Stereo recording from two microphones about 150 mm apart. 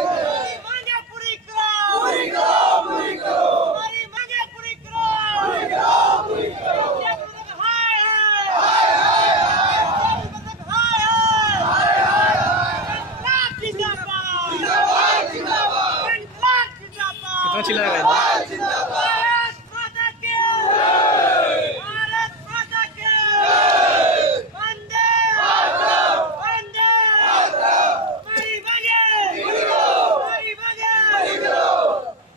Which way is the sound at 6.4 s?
40° right (ahead or behind).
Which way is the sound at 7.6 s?
45° right (ahead or behind).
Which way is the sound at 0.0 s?
30° right (ahead or behind).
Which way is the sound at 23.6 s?
40° right (ahead or behind).